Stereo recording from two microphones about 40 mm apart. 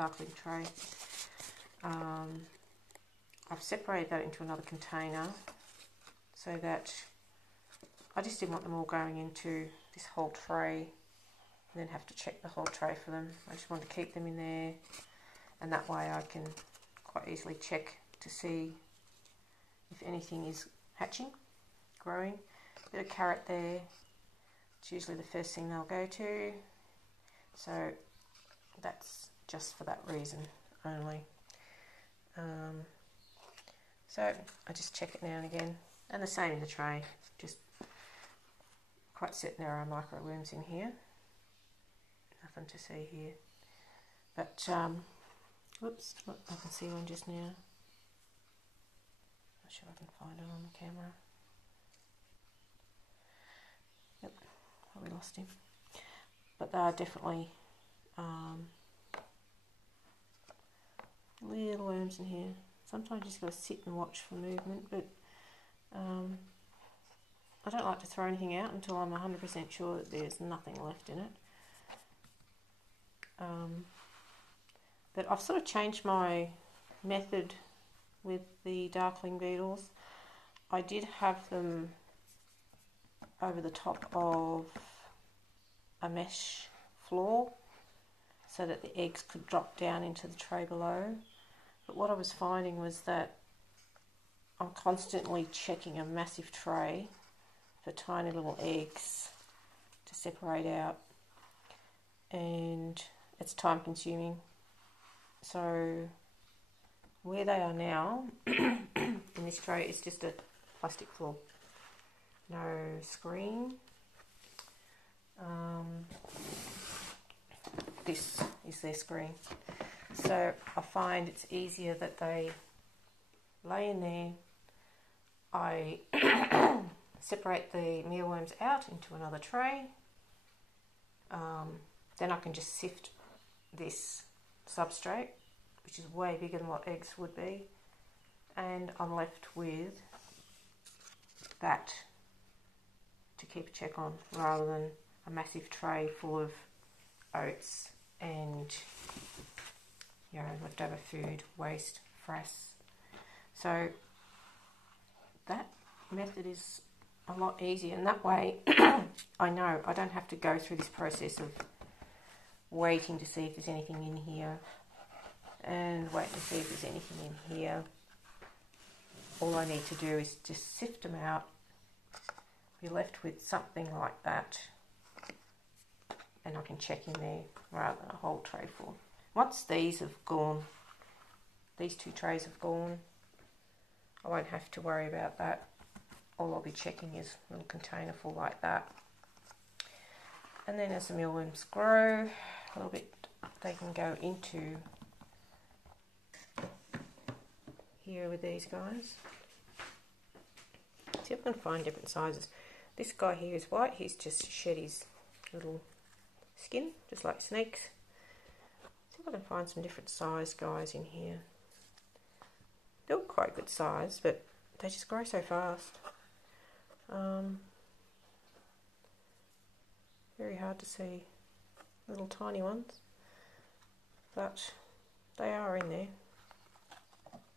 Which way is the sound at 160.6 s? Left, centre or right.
Centre.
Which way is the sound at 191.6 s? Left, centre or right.
Centre.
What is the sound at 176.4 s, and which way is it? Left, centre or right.
Speech, centre.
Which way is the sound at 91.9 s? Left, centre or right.
Centre.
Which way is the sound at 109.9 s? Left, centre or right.
Right.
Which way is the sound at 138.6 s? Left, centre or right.
Centre.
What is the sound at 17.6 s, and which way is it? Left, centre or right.
Speech, centre.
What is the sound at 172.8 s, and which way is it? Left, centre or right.
Speech, left.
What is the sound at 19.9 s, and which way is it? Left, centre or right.
Speech, centre.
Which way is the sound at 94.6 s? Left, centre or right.
Centre.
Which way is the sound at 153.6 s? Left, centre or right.
Left.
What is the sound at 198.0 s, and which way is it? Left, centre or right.
Speech, centre.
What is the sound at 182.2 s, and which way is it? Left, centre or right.
Speech, centre.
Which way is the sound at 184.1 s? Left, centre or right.
Centre.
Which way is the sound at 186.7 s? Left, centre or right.
Left.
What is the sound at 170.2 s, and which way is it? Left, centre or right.
Speech, left.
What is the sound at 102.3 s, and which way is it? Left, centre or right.
Speech, centre.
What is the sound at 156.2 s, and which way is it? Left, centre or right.
Speech, left.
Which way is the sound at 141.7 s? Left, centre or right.
Centre.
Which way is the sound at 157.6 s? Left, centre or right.
Left.